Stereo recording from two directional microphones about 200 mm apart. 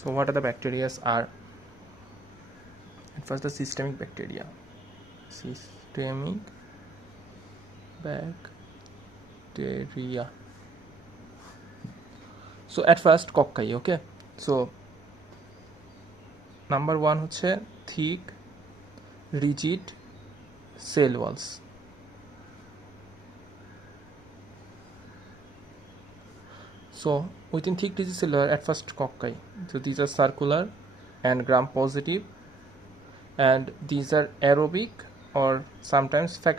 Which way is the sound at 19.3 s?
20° right (ahead or behind).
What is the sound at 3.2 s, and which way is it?
Speech, 15° right (ahead or behind).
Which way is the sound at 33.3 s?
25° right (ahead or behind).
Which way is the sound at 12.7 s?
30° right (ahead or behind).